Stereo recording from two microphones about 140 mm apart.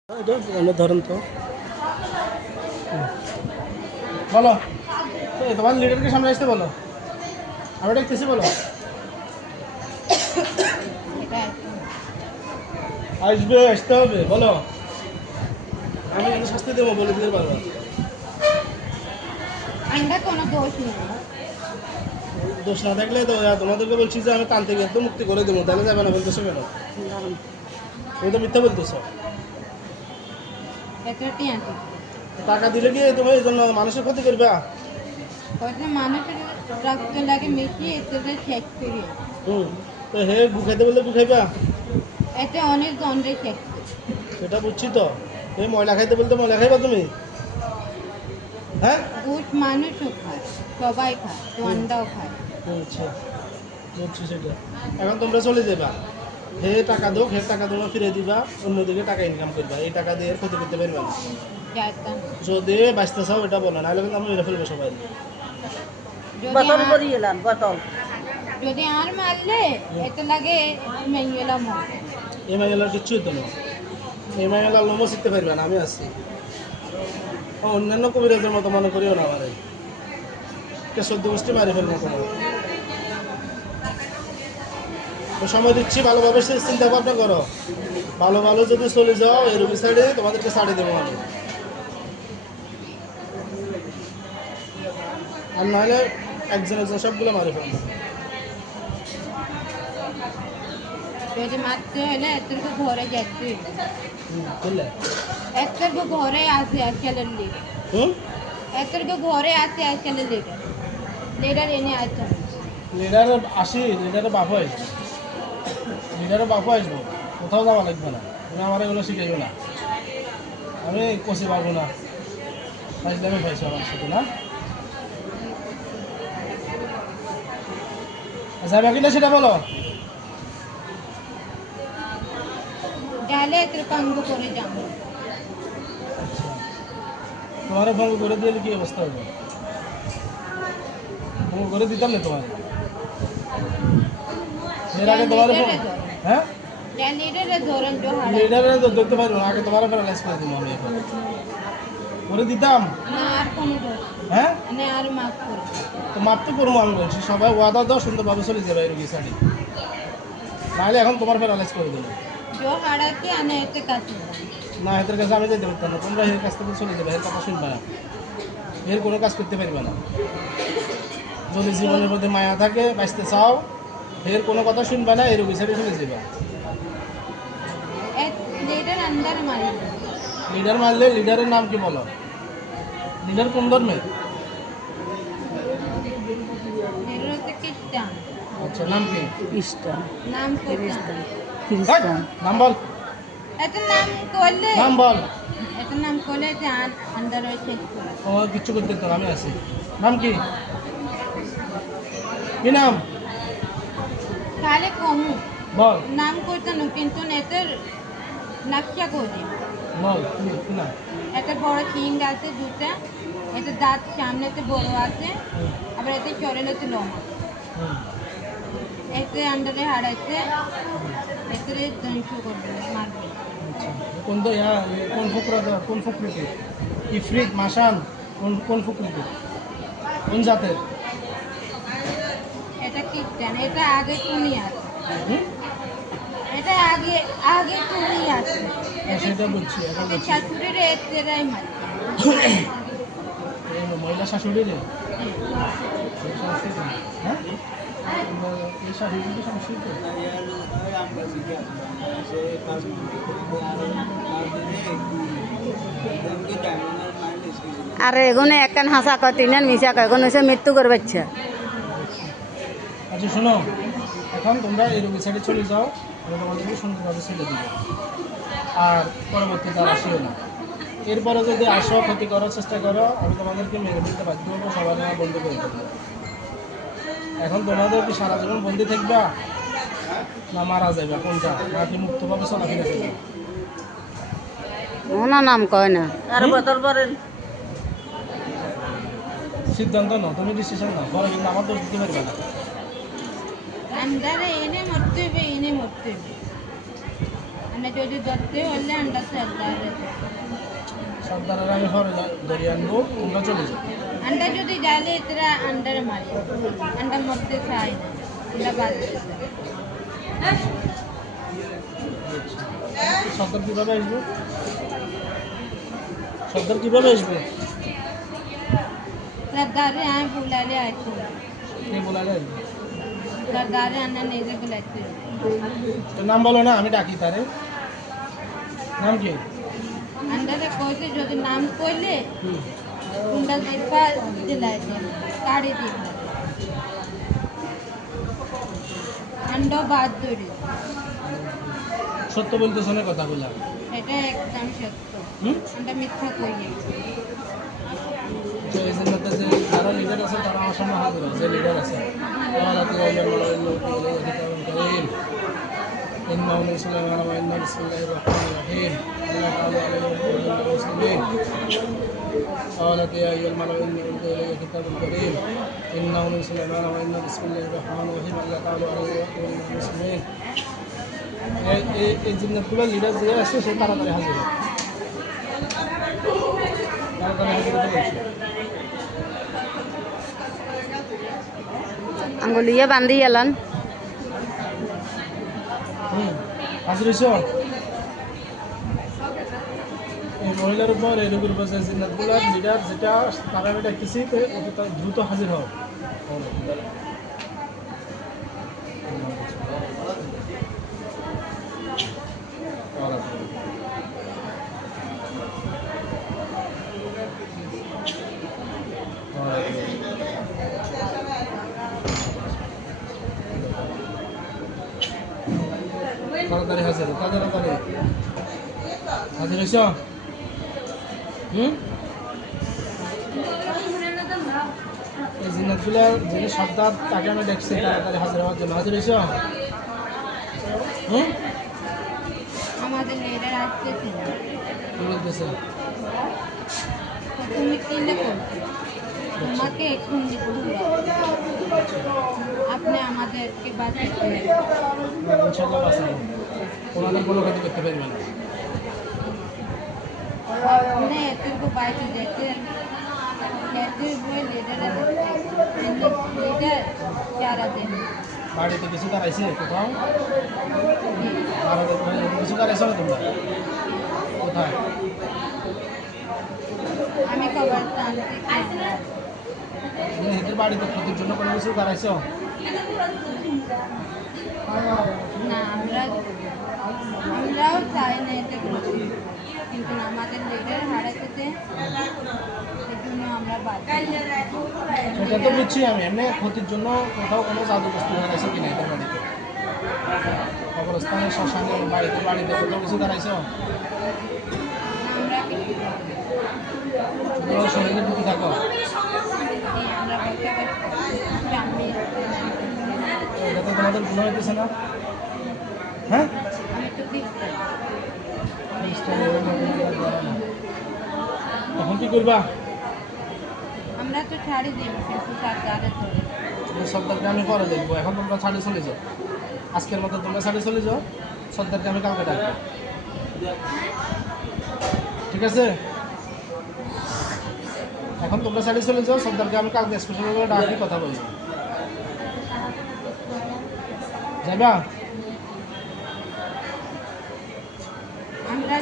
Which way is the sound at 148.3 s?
45° left (ahead or behind).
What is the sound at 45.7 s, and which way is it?
A man's voice, 65° left (ahead or behind).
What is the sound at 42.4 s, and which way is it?
A woman's voice, 30° left (ahead or behind).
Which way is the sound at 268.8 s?
35° left (ahead or behind).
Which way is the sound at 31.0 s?
25° left (ahead or behind).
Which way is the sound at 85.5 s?
75° left (ahead or behind).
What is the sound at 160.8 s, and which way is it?
Speech, 50° left (ahead or behind).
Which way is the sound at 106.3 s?
30° left (ahead or behind).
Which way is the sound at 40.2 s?
70° left (ahead or behind).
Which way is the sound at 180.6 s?
40° left (ahead or behind).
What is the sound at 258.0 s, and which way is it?
A woman's voice, 15° left (ahead or behind).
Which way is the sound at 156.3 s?
50° left (ahead or behind).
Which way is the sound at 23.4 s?
70° left (ahead or behind).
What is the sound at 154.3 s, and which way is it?
A woman's voice, 40° left (ahead or behind).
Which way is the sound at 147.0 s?
30° left (ahead or behind).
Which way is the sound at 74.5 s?
70° left (ahead or behind).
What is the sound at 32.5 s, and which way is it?
Speech, 75° left (ahead or behind).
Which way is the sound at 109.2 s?
35° left (ahead or behind).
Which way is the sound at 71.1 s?
30° left (ahead or behind).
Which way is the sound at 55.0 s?
70° left (ahead or behind).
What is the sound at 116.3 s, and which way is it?
A woman's voice, 40° left (ahead or behind).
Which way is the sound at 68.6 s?
30° left (ahead or behind).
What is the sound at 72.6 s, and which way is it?
A man's voice, 55° left (ahead or behind).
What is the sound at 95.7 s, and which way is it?
A woman's voice, 70° left (ahead or behind).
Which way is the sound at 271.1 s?
45° left (ahead or behind).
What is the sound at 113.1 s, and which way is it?
A man's voice, 45° left (ahead or behind).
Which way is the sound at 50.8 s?
25° left (ahead or behind).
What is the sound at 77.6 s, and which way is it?
A man's voice, 85° left.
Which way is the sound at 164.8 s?
50° left (ahead or behind).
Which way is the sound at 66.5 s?
5° left (ahead or behind).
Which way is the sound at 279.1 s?
40° left (ahead or behind).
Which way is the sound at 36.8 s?
30° left (ahead or behind).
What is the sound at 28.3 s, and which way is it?
Speech, 70° left (ahead or behind).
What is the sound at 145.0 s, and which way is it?
A woman's voice, 35° left (ahead or behind).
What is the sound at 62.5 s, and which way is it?
Speech, 60° left (ahead or behind).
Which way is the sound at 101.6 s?
30° left (ahead or behind).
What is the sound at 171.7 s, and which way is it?
A woman's voice, 55° left (ahead or behind).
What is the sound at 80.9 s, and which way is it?
A man's voice, 80° left.